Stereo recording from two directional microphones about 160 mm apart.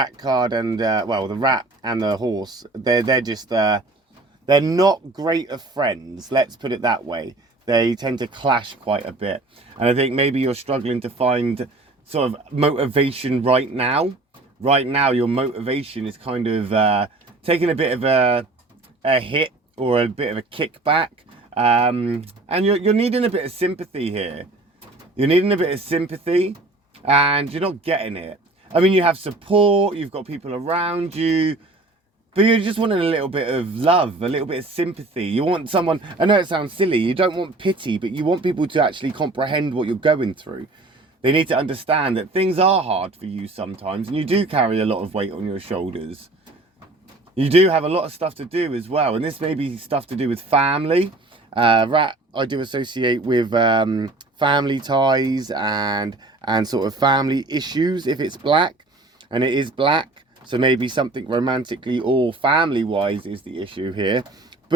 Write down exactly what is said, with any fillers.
rat card and uh, well, the rat and the horse, they're they're just uh, they're not great of friends. Let's put it that way. They tend to clash quite a bit, and I think maybe you're struggling to find sort of motivation right now. Right now, your motivation is kind of uh, taking a bit of a a hit or a bit of a kickback, um, and you're you're needing a bit of sympathy here. You're needing a bit of sympathy, and you're not getting it. I mean, you have support, you've got people around you, but you're just wanting a little bit of love, a little bit of sympathy. You want someone, I know it sounds silly, you don't want pity, but you want people to actually comprehend what you're going through. They need to understand that things are hard for you sometimes, and you do carry a lot of weight on your shoulders. You do have a lot of stuff to do as well, and this may be stuff to do with family. Uh, rat, I do associate with um, family ties and and sort of family issues if it's black, and it is black, so maybe something romantically or family wise is the issue here.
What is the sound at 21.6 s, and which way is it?
A man's voice, 40° right (ahead or behind).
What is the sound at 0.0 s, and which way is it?
Speech, 25° right (ahead or behind).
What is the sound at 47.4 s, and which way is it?
Speech, 40° right (ahead or behind).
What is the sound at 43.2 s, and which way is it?
Speech, 40° right (ahead or behind).